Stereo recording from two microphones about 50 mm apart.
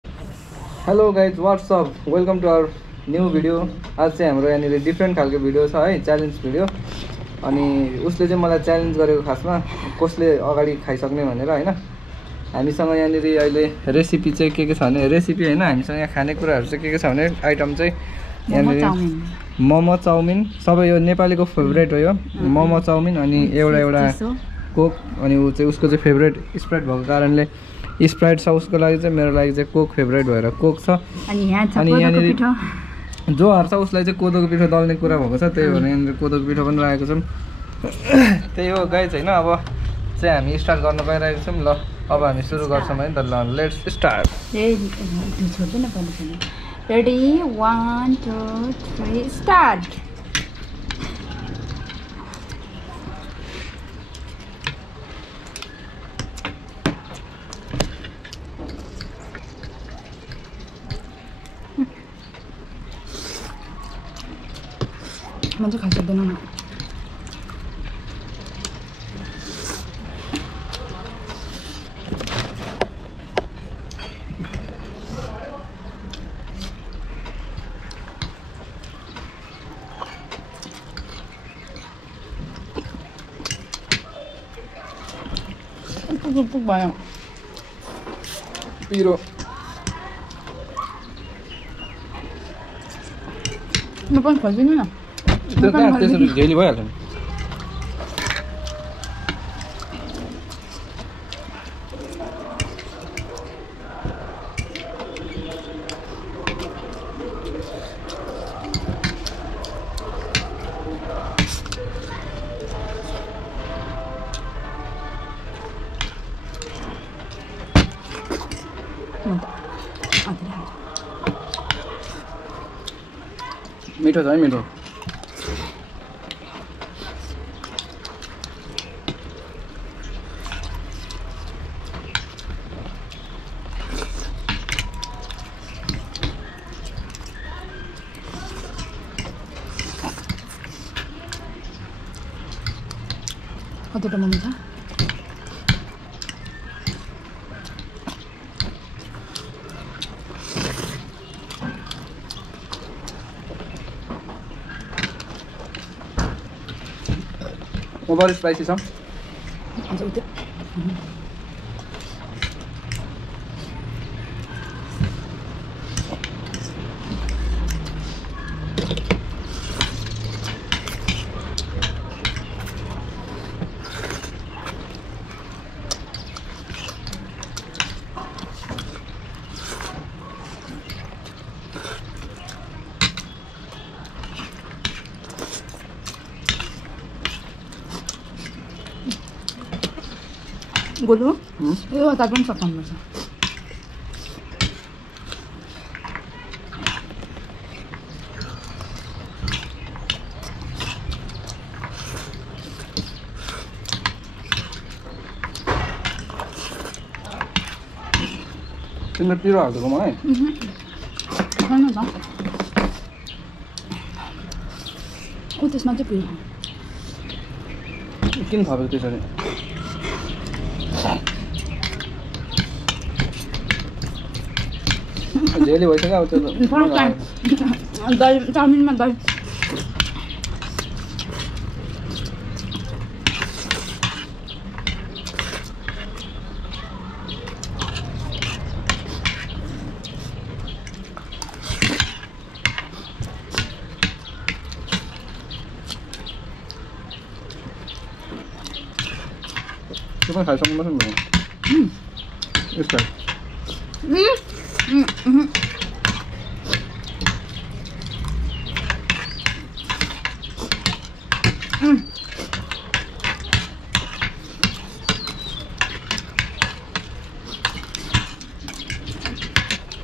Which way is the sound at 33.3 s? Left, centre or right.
Right.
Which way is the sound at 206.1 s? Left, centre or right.
Right.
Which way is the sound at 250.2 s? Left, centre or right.
Centre.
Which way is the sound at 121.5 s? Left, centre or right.
Right.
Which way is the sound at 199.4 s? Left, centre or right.
Centre.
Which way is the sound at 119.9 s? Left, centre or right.
Centre.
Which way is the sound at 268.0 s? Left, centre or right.
Centre.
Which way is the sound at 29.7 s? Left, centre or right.
Right.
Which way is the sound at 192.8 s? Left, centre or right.
Centre.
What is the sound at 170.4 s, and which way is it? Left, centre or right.
Cutlery, centre.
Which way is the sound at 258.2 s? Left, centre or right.
Centre.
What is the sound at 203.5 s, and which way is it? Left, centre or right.
Typing, centre.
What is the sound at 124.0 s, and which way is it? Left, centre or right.
Speech, right.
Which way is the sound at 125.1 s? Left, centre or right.
Right.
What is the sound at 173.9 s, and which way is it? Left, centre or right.
Mechanisms, right.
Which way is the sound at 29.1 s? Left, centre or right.
Right.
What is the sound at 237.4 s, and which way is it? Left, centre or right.
Bird flight, right.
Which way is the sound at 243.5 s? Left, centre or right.
Right.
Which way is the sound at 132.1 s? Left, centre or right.
Right.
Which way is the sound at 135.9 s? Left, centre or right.
Centre.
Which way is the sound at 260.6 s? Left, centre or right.
Centre.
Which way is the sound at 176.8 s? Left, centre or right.
Centre.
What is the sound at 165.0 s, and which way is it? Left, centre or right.
Music, right.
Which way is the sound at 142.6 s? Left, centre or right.
Centre.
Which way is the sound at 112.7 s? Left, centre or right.
Right.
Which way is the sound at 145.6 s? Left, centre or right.
Centre.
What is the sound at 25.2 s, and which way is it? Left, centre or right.
Speech, right.